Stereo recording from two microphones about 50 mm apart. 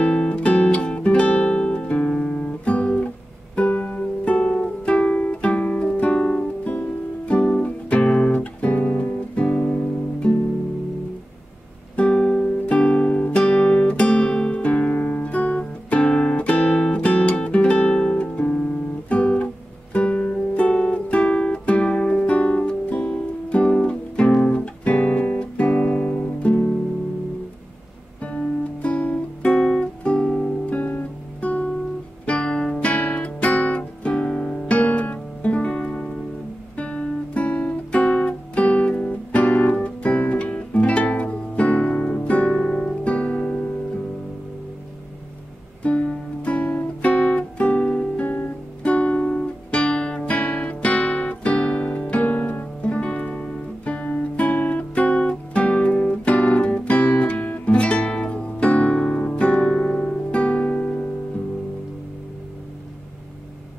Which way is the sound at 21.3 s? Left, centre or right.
Left.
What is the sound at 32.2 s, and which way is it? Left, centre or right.
Music, left.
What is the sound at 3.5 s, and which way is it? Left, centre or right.
Music, left.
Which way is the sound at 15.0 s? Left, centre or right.
Left.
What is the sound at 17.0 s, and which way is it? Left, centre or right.
Music, left.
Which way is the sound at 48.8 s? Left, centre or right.
Left.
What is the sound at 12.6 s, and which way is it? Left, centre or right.
Guitar, left.